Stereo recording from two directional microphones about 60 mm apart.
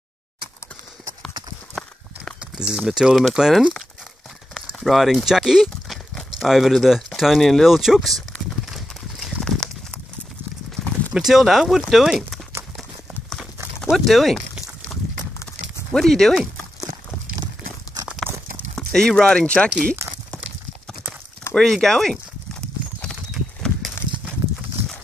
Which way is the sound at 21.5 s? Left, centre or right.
Centre.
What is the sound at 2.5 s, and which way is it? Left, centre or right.
Speech, centre.